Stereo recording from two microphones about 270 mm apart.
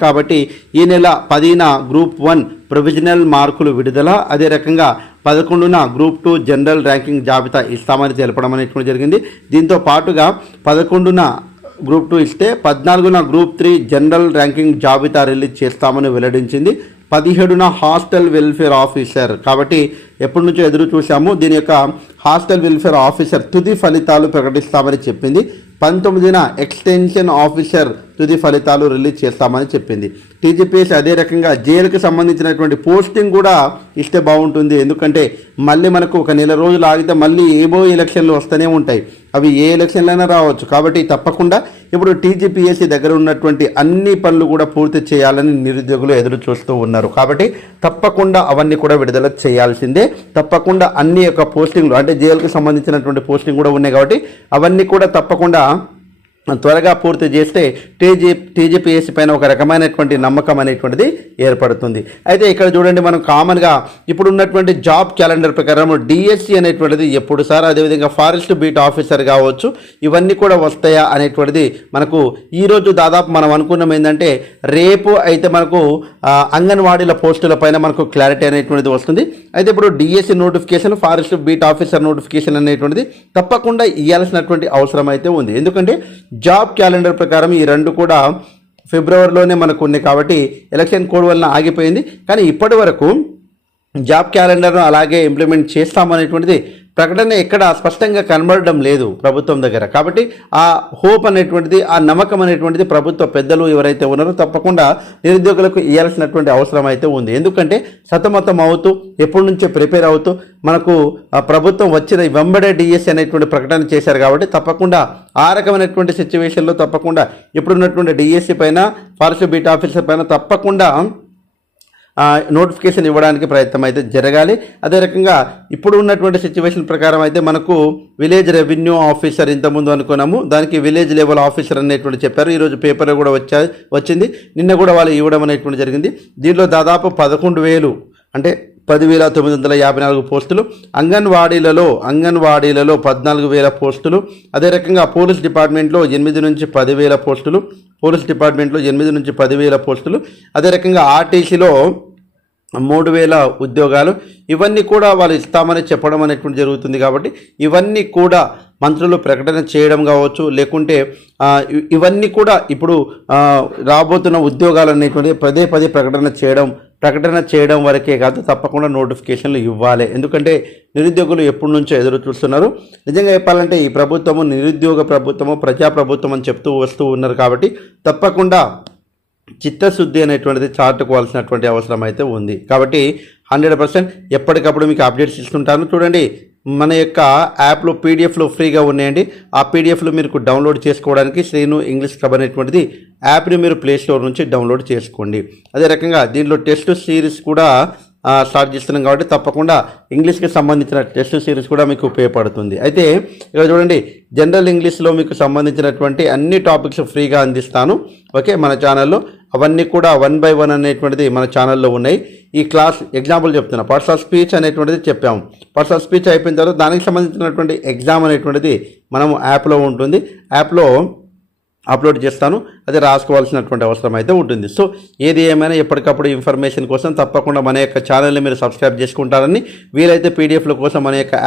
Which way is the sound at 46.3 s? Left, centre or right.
Centre.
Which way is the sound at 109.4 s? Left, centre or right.
Centre.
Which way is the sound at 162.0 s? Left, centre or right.
Centre.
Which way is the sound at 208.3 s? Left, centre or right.
Centre.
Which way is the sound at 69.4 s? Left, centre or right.
Centre.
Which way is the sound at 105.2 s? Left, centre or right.
Centre.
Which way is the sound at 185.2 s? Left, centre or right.
Centre.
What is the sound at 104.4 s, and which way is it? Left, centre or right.
Speech, right.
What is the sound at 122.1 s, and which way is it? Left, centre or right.
A man's voice, centre.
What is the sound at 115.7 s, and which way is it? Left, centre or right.
A man's voice, centre.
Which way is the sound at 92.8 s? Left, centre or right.
Centre.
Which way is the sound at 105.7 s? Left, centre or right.
Centre.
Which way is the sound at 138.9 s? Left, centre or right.
Centre.